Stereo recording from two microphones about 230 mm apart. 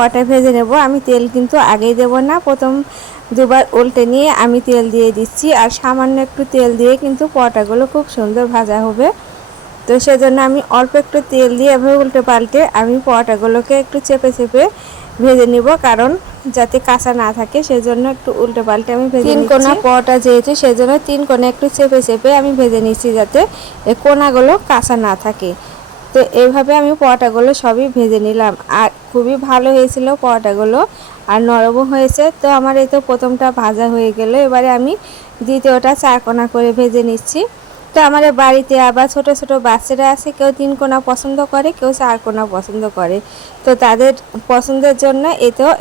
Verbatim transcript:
কটা ভেজে নেব। আমি তেল কিন্তু আগেই দেব না, প্রথম দুবার উল্টে নিয়ে আমি তেল দিয়ে দিচ্ছি। আর সামান্য একটু তেল দিয়ে কিন্তু পরোটাগুলো খুব সুন্দর ভাজা হবে। তো সেজন্য আমি অল্প একটু তেল দিয়ে এভাবে উল্টে পাল্টে আমি পরোটাগুলোকে একটু চেপে চেপে ভেজে নিব, কারণ যাতে কাঁচা না থাকে সেজন্য একটু উল্টে পাল্টে আমি ভেজে নিচ্ছি। তিন কোনা পরোটা যেহেতু সেজন্য তিন কোণা একটু চেপে চেপে আমি ভেজে নিচ্ছি, যাতে এই কোনাগুলো কাঁচা না থাকে। তো এইভাবে আমি পরোটাগুলো সবই ভেজে নিলাম, আর খুবই ভালো হয়েছিল পরোটাগুলো, আর নরমও হয়েছে। তো আমার এই তো প্রথমটা ভাজা হয়ে গেল, এবারে আমি দ্বিতীয়টা চার কোনা করে ভেজে নিচ্ছি। তো আমাদের বাড়িতে আবার ছোট ছোট বাচ্চারা আছে, কেউ তিন কোনা পছন্দ করে, কেউ চার কোনা পছন্দ করে। তো তাদের পছন্দের জন্য এই তো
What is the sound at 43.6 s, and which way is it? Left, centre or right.
Speech, right.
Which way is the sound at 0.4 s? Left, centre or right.
Right.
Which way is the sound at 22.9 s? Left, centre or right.
Right.